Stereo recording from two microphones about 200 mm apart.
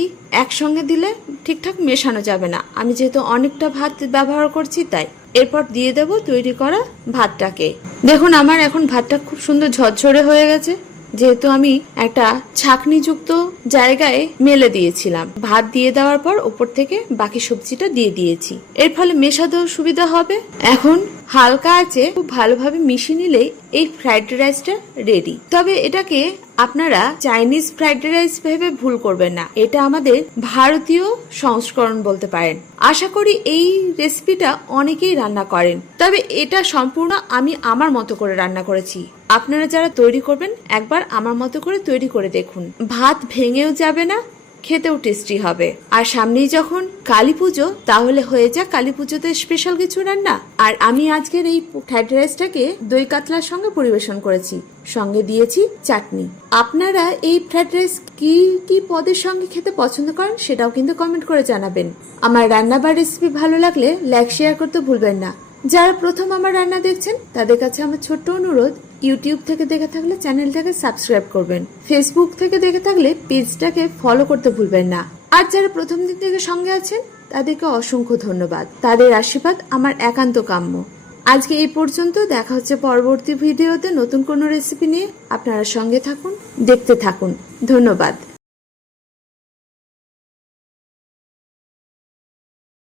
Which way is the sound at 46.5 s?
Centre (ahead or behind).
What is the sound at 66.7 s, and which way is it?
A woman's voice, 10° left (ahead or behind).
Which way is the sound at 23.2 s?
5° left (ahead or behind).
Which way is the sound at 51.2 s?
15° left (ahead or behind).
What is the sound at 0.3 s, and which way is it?
A woman's voice, 5° left (ahead or behind).